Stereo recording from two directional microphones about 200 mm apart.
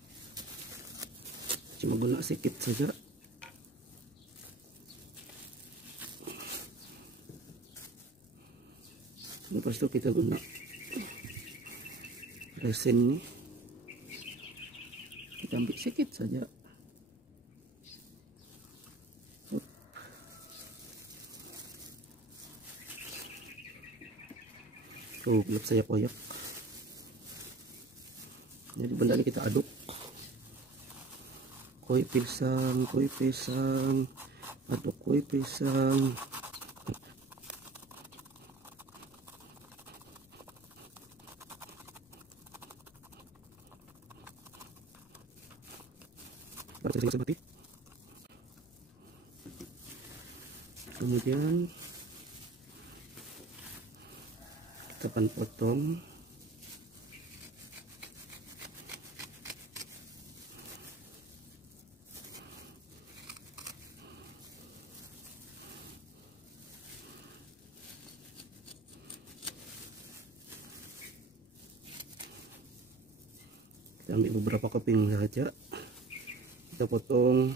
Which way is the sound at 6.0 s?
10° right (ahead or behind).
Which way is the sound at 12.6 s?
55° right (ahead or behind).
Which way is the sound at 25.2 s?
55° right (ahead or behind).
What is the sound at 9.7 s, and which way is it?
Speech, 55° right (ahead or behind).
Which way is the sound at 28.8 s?
55° right (ahead or behind).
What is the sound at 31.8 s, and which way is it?
Speech, 55° right (ahead or behind).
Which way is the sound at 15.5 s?
50° right (ahead or behind).